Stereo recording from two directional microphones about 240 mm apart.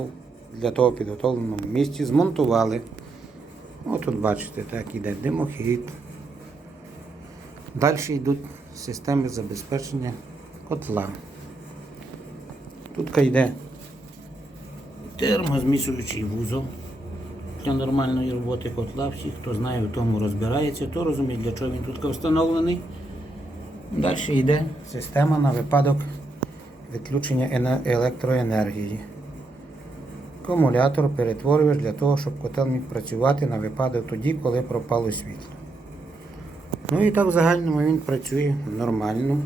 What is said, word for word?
Для того підготовленому місці змонтували. Ось тут бачите, так іде димохід. Далі йдуть системи забезпечення котла. Тут йде термозмішуючий вузол для нормальної роботи котла. Всі, хто знає, в тому розбирається, то розуміє, для чого він тут встановлений. Далі йде система на випадок відключення електроенергії. Акумулятор, перетворювач для того, щоб котел міг працювати на випадок тоді, коли пропало світло. Ну і так в загальному він працює нормально.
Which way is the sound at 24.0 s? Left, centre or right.
Centre.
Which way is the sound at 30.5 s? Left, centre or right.
Centre.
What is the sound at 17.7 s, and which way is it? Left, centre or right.
A man's voice, centre.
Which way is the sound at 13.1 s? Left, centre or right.
Centre.